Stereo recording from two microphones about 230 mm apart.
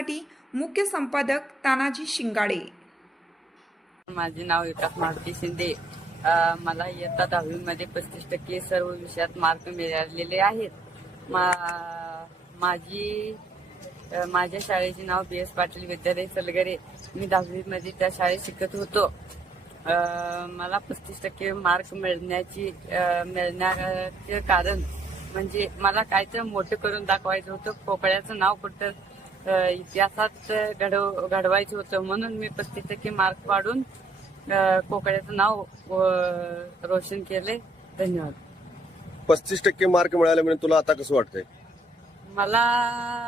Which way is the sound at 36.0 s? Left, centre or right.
Centre.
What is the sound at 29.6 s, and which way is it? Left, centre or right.
Speech, right.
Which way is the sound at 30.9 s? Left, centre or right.
Centre.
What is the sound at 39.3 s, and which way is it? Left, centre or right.
Speech, centre.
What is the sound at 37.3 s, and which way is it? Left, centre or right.
Speech, right.